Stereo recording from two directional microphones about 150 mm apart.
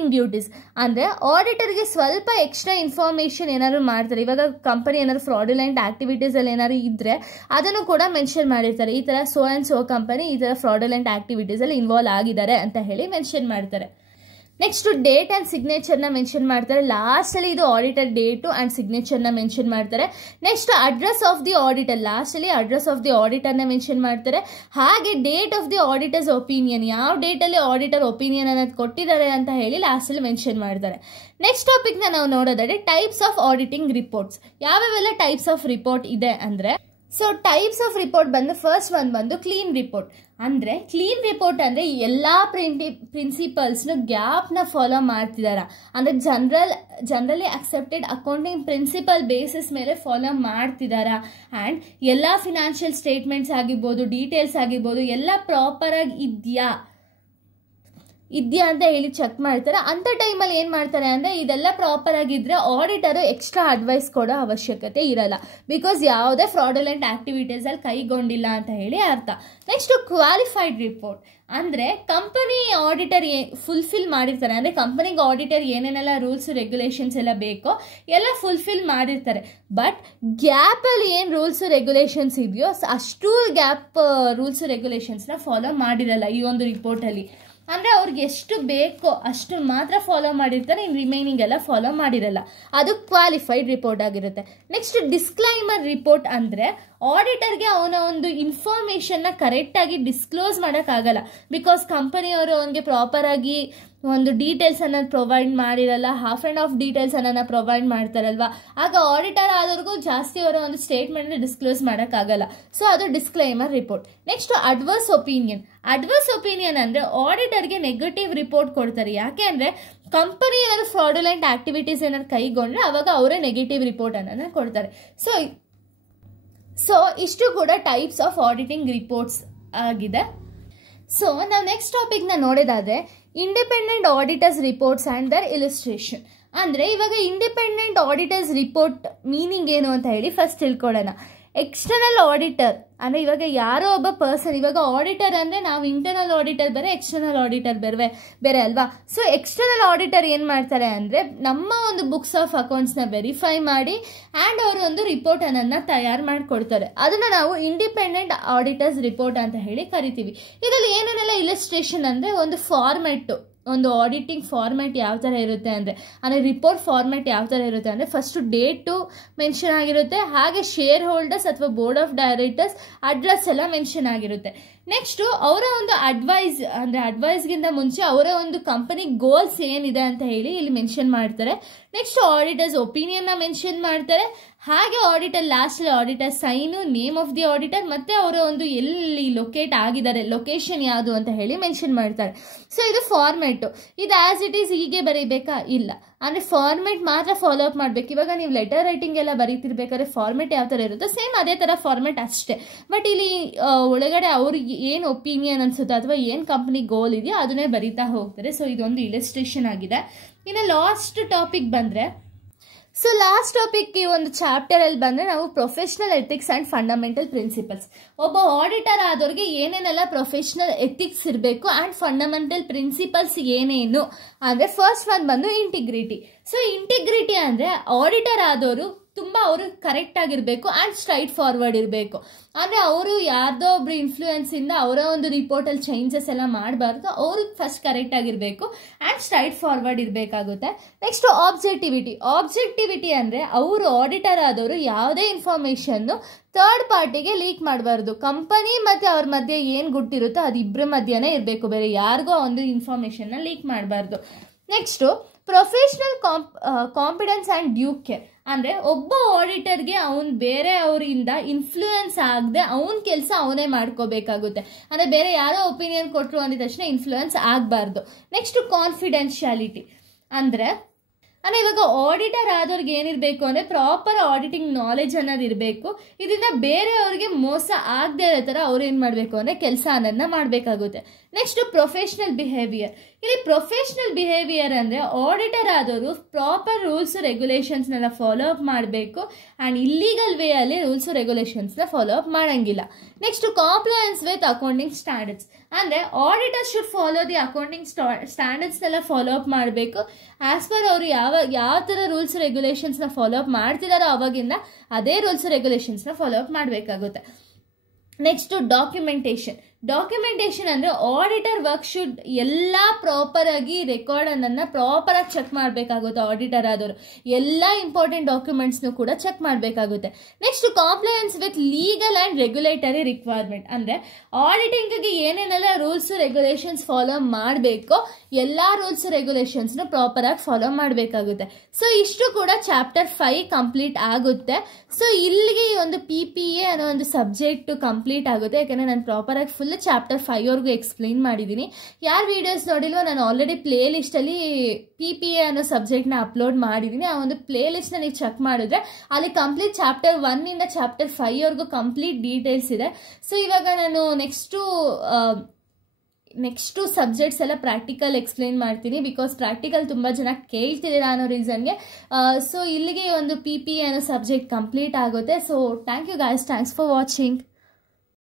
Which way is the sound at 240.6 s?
20° right (ahead or behind).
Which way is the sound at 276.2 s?
45° right (ahead or behind).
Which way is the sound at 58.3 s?
35° right (ahead or behind).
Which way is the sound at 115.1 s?
40° right (ahead or behind).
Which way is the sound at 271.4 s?
40° right (ahead or behind).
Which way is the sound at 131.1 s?
35° right (ahead or behind).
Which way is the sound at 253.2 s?
45° right (ahead or behind).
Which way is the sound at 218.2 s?
45° right (ahead or behind).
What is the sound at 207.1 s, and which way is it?
A woman's voice, 30° right (ahead or behind).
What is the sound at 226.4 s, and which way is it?
A woman's voice, 35° right (ahead or behind).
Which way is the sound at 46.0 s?
25° right (ahead or behind).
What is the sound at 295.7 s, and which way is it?
A woman's voice, 45° right (ahead or behind).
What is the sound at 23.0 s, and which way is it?
A woman's voice, 25° right (ahead or behind).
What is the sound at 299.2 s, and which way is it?
A woman's voice, 45° right (ahead or behind).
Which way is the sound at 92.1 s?
45° right (ahead or behind).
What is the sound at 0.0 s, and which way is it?
A woman's voice, 20° right (ahead or behind).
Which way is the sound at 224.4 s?
25° right (ahead or behind).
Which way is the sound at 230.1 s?
45° right (ahead or behind).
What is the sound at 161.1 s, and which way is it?
A woman's voice, 30° right (ahead or behind).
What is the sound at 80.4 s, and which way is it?
A child's voice, 25° right (ahead or behind).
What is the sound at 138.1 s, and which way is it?
A woman's voice, 20° right (ahead or behind).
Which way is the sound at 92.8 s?
25° right (ahead or behind).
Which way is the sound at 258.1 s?
45° right (ahead or behind).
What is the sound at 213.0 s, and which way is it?
A woman's voice, 25° right (ahead or behind).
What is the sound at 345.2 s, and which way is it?
A woman's voice, 30° right (ahead or behind).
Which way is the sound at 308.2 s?
35° right (ahead or behind).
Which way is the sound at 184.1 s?
40° right (ahead or behind).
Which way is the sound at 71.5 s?
50° right (ahead or behind).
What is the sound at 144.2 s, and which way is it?
A child's voice, 20° right (ahead or behind).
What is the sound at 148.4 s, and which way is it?
A woman's voice, 25° right (ahead or behind).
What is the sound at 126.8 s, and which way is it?
A woman's voice, 30° right (ahead or behind).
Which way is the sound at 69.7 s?
25° right (ahead or behind).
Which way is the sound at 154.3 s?
35° right (ahead or behind).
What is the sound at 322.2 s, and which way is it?
A woman's voice, 35° right (ahead or behind).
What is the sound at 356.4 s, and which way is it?
A woman's voice, 35° right (ahead or behind).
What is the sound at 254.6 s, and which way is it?
A child's voice, 25° right (ahead or behind).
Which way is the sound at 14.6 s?
25° right (ahead or behind).